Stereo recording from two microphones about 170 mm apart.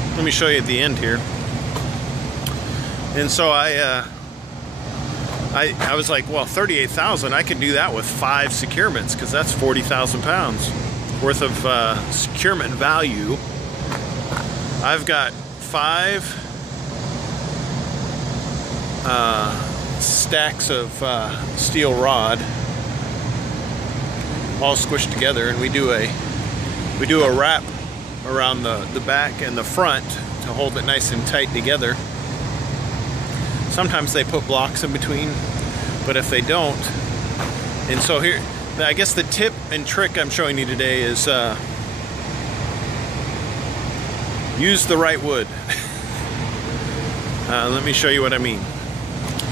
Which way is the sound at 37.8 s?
10° left (ahead or behind).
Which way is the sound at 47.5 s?
10° left (ahead or behind).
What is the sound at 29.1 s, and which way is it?
Speech, 15° left (ahead or behind).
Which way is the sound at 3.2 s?
20° left (ahead or behind).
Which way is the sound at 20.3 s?
10° left (ahead or behind).